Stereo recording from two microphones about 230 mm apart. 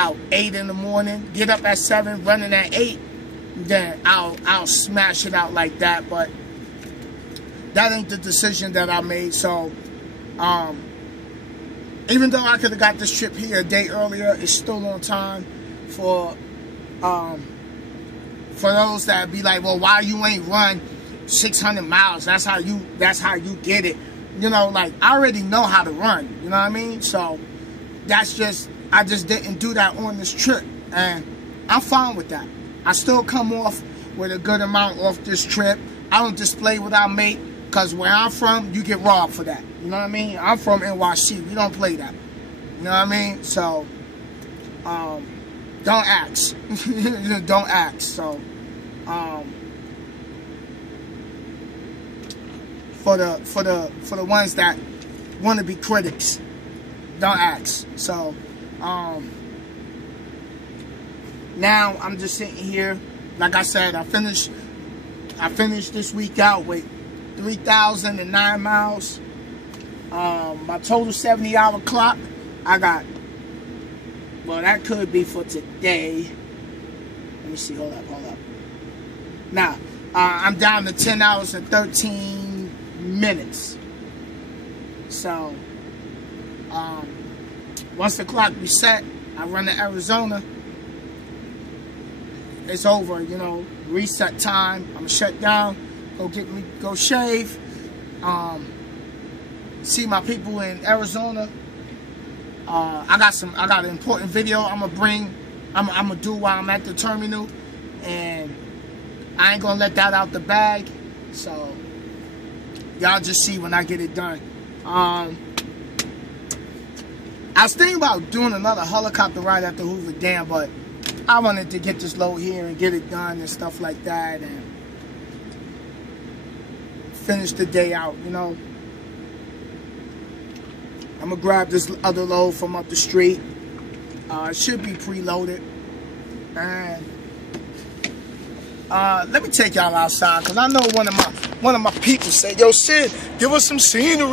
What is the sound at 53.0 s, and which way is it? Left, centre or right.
Speech, centre.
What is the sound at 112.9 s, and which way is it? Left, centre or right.
A man's voice, centre.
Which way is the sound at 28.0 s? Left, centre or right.
Centre.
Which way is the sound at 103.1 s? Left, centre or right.
Centre.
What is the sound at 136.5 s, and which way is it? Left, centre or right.
Speech, centre.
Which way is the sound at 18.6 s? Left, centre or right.
Centre.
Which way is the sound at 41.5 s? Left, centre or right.
Centre.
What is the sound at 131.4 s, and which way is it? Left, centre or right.
Speech, centre.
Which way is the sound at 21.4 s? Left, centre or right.
Centre.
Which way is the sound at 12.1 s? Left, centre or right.
Centre.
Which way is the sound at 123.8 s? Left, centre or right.
Centre.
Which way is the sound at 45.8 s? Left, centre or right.
Centre.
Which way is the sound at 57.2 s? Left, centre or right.
Centre.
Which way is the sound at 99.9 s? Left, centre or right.
Centre.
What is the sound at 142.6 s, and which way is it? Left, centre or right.
Speech, centre.